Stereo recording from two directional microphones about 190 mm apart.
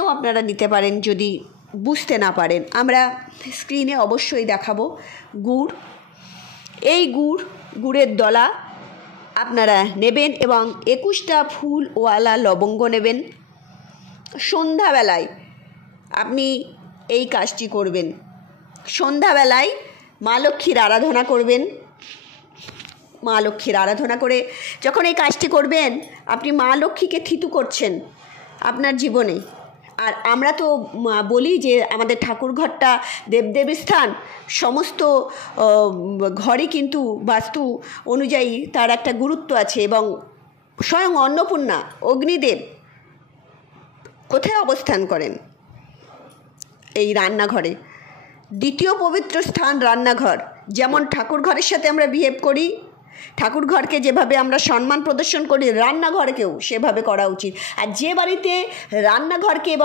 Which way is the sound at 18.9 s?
55° left (ahead or behind).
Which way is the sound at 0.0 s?
50° left (ahead or behind).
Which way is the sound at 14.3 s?
40° left (ahead or behind).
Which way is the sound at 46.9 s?
45° left (ahead or behind).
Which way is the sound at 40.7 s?
50° left (ahead or behind).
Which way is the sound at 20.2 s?
60° left (ahead or behind).